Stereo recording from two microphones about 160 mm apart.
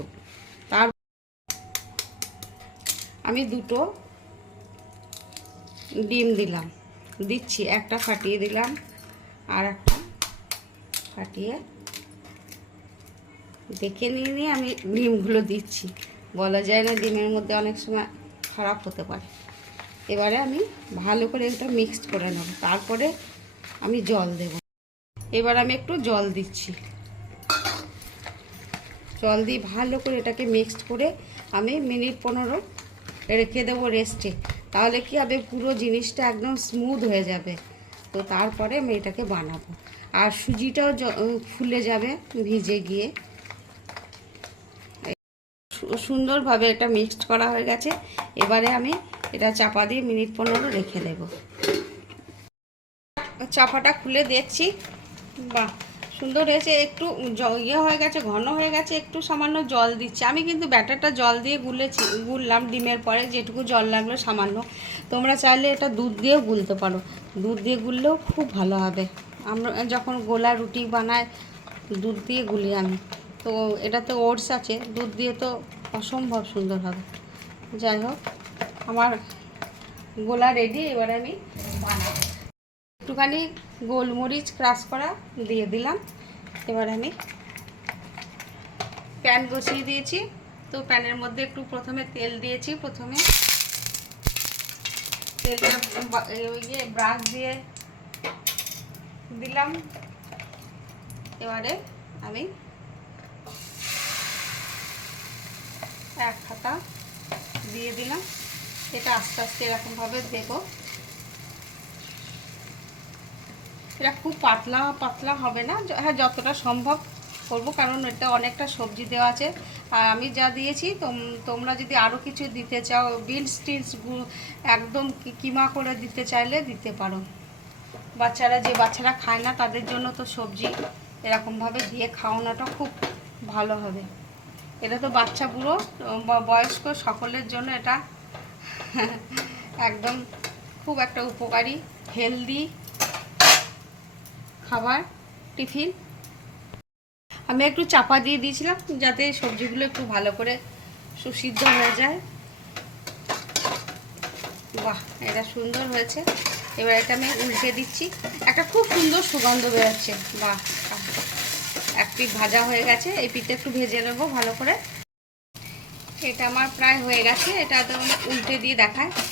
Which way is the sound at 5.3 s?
30° right (ahead or behind).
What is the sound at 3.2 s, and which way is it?
Speech, 55° right (ahead or behind).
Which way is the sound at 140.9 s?
65° right (ahead or behind).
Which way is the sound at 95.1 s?
40° right (ahead or behind).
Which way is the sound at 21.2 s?
55° right (ahead or behind).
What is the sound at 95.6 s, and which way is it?
A woman's voice, 30° right (ahead or behind).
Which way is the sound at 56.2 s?
55° right (ahead or behind).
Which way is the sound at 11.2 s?
50° right (ahead or behind).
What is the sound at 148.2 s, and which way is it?
Speech, 45° right (ahead or behind).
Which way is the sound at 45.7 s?
40° right (ahead or behind).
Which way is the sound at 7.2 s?
45° right (ahead or behind).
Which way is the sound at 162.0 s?
60° right (ahead or behind).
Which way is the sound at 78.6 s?
35° right (ahead or behind).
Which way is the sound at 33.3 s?
60° right (ahead or behind).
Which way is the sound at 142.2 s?
50° right (ahead or behind).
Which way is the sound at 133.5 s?
40° right (ahead or behind).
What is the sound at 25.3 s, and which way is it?
Speech, 45° right (ahead or behind).